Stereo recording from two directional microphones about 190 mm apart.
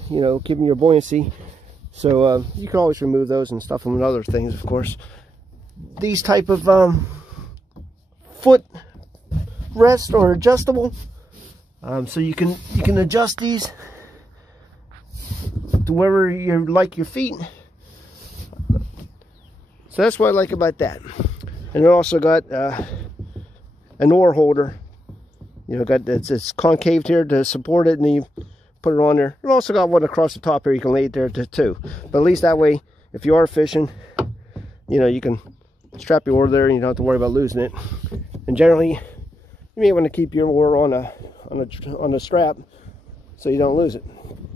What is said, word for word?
you know, giving you a buoyancy. So uh, you can always remove those and stuff them with other things, of course. These type of um, foot rest are adjustable, um, so you can you can adjust these to wherever you like your feet. So that's what I like about that. And it also got uh, an oar holder. You know, got it's, it's concave here to support it, and then you put it on there. It also got one across the top here. You can lay it there too. But at least that way, if you are fishing, you know, you can strap your oar there, and you don't have to worry about losing it. And generally, you may want to keep your oar on a on a on a strap so you don't lose it.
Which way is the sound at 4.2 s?
15° left (ahead or behind).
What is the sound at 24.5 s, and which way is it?
Speech, 20° left (ahead or behind).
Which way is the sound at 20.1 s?
10° left (ahead or behind).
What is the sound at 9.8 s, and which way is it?
Speech, 15° right (ahead or behind).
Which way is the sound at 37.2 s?
15° right (ahead or behind).